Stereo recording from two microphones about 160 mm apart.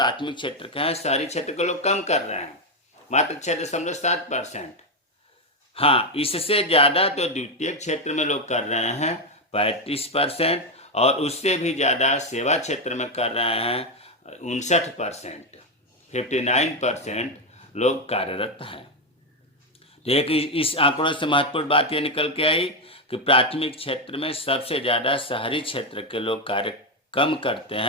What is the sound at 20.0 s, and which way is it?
Speech, 40° left (ahead or behind).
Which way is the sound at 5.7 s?
35° left (ahead or behind).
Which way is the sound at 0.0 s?
30° left (ahead or behind).